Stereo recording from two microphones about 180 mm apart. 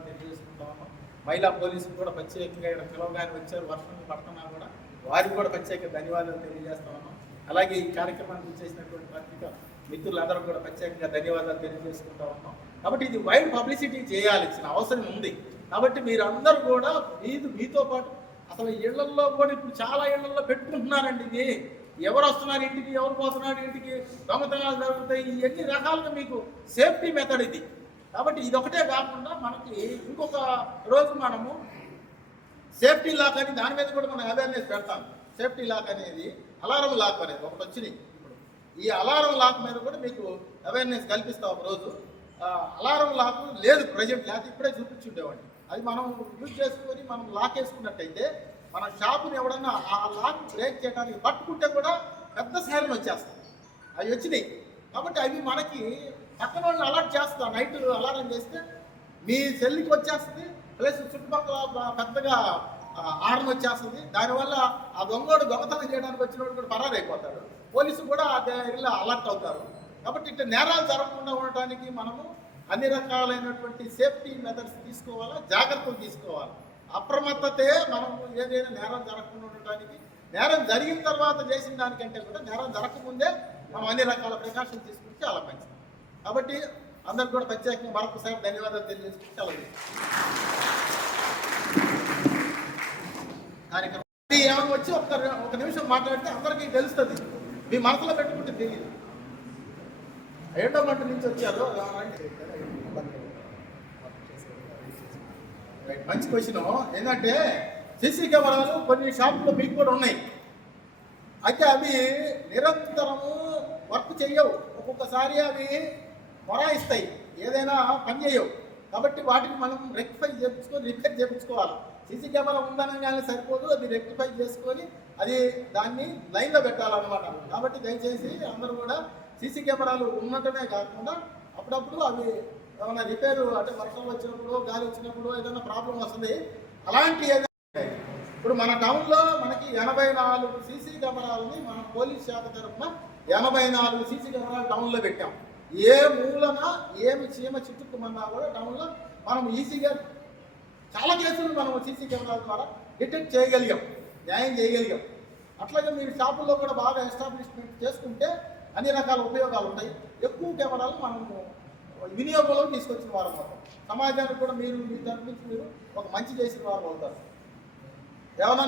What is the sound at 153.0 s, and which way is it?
A man's voice, 20° right (ahead or behind).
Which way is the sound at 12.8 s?
Centre (ahead or behind).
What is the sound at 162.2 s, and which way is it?
A man's voice, 20° right (ahead or behind).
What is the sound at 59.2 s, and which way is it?
A man's voice, centre (ahead or behind).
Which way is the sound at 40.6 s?
Centre (ahead or behind).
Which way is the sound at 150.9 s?
20° right (ahead or behind).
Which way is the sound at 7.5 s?
Centre (ahead or behind).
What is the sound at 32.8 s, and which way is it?
A man's voice, centre (ahead or behind).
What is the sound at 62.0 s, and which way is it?
A man's voice, centre (ahead or behind).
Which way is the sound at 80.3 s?
Centre (ahead or behind).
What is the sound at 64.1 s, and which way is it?
A man's voice, centre (ahead or behind).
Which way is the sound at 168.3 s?
15° right (ahead or behind).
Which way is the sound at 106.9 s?
20° right (ahead or behind).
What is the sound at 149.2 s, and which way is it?
A man's voice, 20° right (ahead or behind).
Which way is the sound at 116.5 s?
15° right (ahead or behind).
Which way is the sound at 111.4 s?
15° right (ahead or behind).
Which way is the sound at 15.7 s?
Centre (ahead or behind).